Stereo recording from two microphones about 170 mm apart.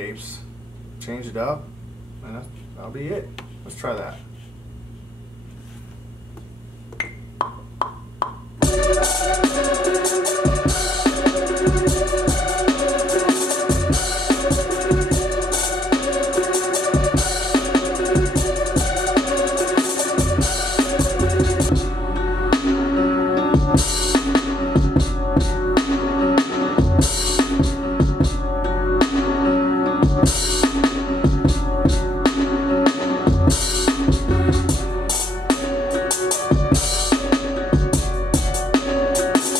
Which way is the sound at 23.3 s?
25° left (ahead or behind).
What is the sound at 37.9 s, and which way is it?
Music, 25° left (ahead or behind).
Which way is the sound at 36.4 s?
25° left (ahead or behind).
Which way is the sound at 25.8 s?
25° left (ahead or behind).